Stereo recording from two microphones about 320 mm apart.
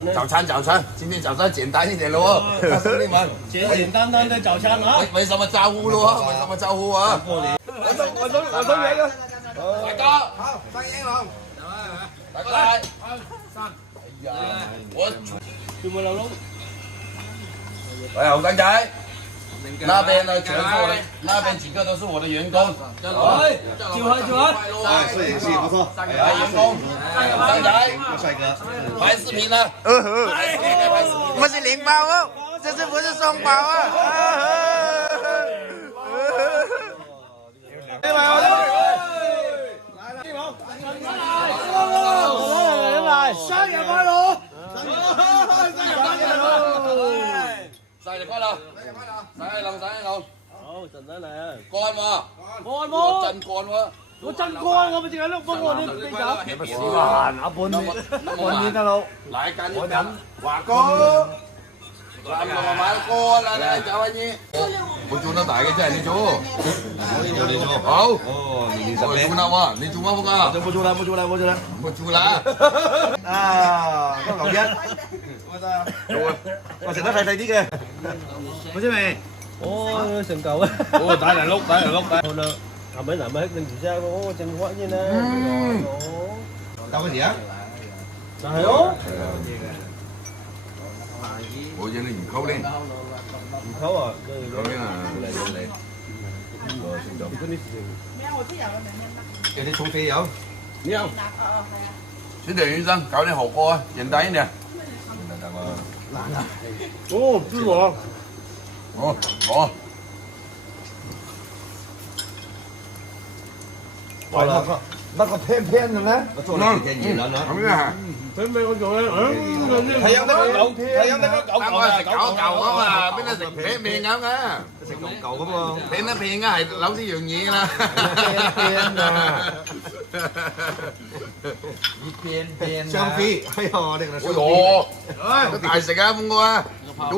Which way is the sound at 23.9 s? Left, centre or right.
Centre.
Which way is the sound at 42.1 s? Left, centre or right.
Centre.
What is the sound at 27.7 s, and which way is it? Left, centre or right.
A man's voice, right.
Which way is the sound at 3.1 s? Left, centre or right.
Right.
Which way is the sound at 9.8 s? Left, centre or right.
Centre.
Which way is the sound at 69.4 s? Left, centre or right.
Centre.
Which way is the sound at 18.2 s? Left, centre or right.
Centre.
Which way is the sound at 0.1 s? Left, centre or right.
Centre.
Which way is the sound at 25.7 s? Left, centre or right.
Right.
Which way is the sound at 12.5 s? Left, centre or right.
Centre.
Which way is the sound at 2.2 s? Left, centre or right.
Right.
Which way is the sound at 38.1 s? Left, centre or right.
Centre.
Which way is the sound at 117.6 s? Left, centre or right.
Centre.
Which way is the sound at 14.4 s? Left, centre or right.
Right.